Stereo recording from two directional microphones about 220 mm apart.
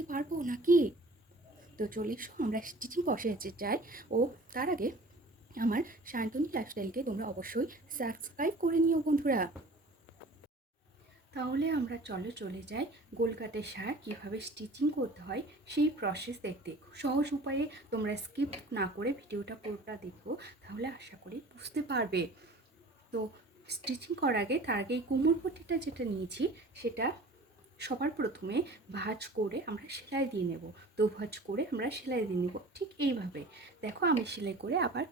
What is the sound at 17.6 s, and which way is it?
Speech, 50° right (ahead or behind).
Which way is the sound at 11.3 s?
50° right (ahead or behind).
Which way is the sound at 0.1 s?
40° right (ahead or behind).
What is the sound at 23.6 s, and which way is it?
Speech, 50° right (ahead or behind).